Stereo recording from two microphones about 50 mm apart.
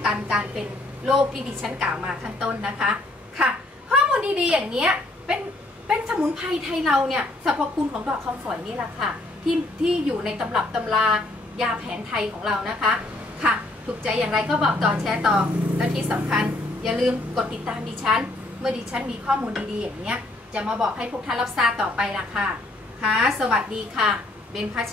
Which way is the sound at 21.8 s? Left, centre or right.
Centre.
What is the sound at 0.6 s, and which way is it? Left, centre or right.
A woman's voice, centre.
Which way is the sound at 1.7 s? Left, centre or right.
Centre.